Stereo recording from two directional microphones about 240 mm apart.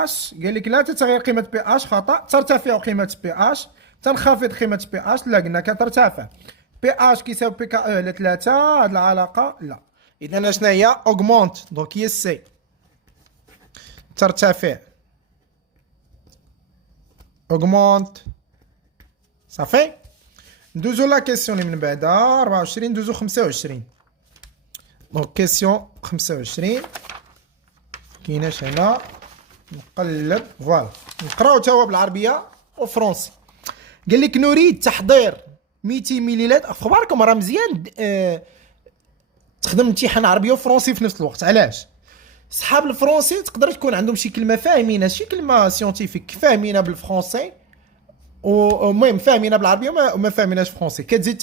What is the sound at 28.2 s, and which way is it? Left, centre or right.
Speech, right.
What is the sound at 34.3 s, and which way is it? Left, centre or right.
Speech, right.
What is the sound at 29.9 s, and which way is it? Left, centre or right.
Speech, right.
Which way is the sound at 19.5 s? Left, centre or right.
Right.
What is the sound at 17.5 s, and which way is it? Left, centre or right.
Speech, right.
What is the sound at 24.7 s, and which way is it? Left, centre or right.
Speech, right.